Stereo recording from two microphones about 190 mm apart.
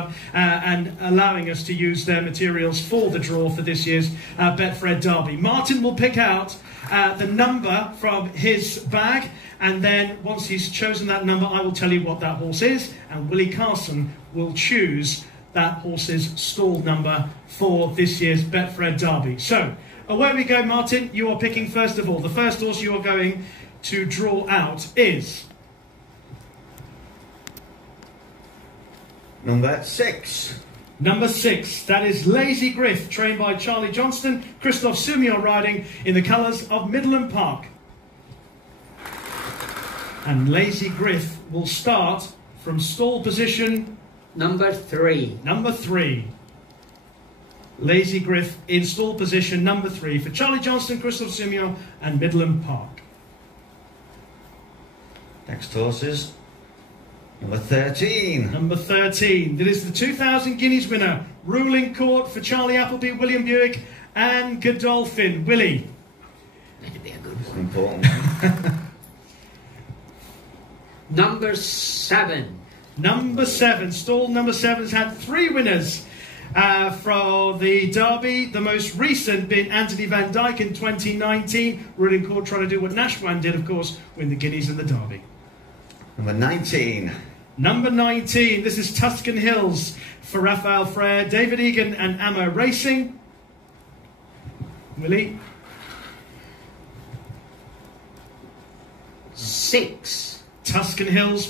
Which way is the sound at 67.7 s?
55° left (ahead or behind).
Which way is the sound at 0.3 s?
55° left (ahead or behind).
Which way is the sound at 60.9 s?
55° left (ahead or behind).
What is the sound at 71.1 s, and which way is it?
A man's voice, 55° left (ahead or behind).